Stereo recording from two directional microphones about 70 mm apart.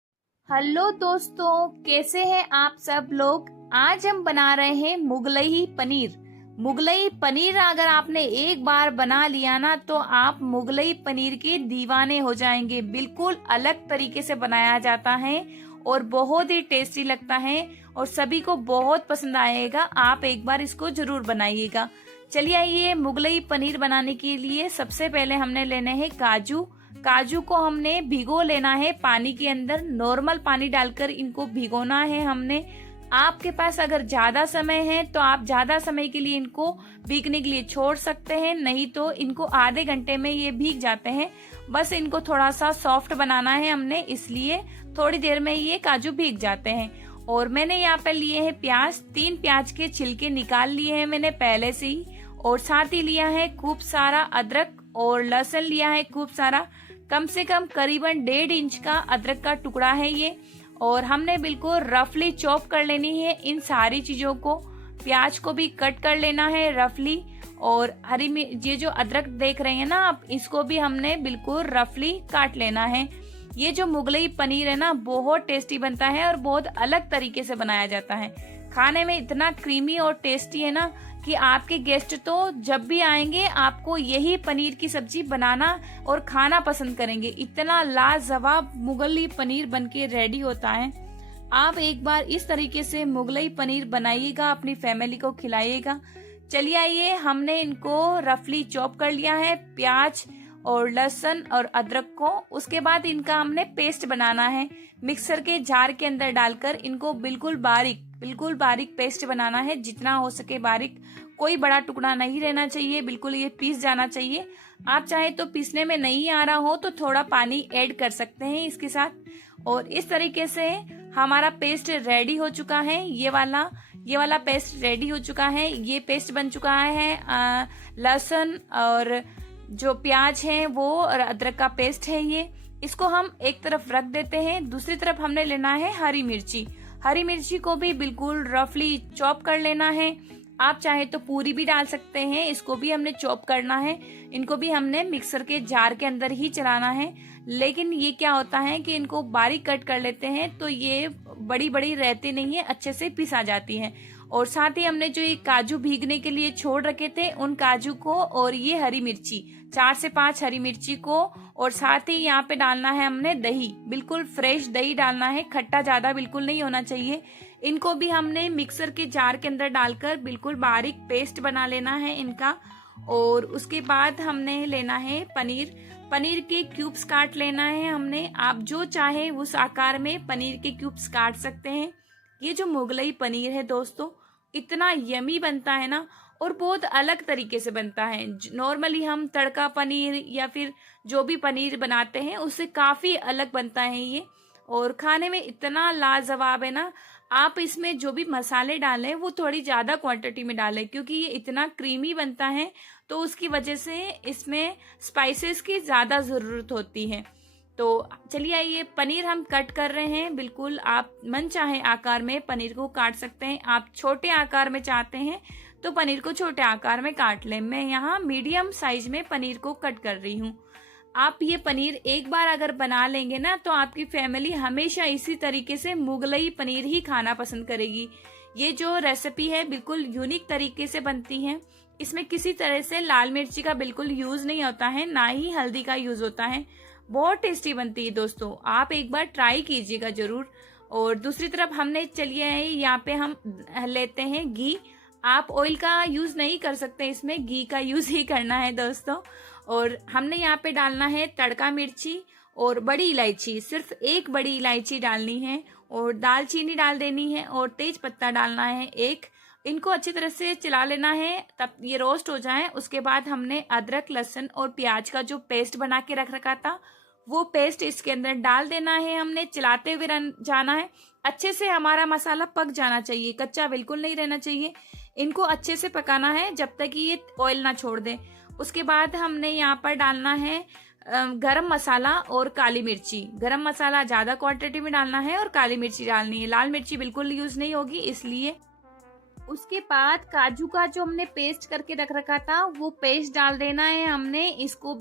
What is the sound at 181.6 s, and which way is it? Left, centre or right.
Music, right.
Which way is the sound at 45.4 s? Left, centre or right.
Right.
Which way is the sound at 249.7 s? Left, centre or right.
Right.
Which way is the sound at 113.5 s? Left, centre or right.
Right.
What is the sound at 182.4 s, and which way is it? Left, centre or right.
A woman's voice, right.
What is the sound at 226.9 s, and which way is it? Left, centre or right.
A woman's voice, right.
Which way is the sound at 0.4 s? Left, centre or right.
Right.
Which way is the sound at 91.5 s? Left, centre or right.
Right.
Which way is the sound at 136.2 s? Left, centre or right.
Right.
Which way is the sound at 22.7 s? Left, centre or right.
Right.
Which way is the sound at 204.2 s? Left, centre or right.
Right.